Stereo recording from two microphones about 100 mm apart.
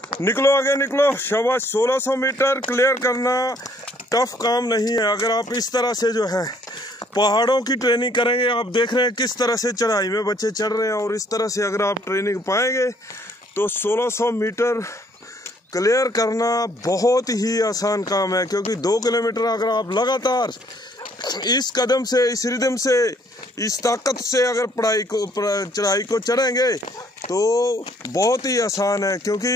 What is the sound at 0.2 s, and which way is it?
A man's voice, 25° left (ahead or behind).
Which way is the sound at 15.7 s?
35° left (ahead or behind).